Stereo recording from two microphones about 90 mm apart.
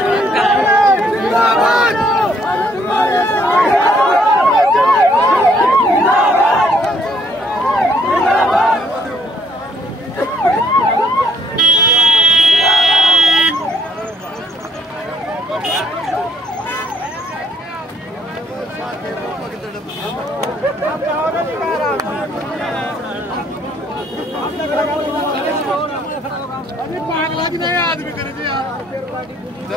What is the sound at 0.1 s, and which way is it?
Chatter, 5° right (ahead or behind).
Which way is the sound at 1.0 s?
10° right (ahead or behind).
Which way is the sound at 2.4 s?
15° left (ahead or behind).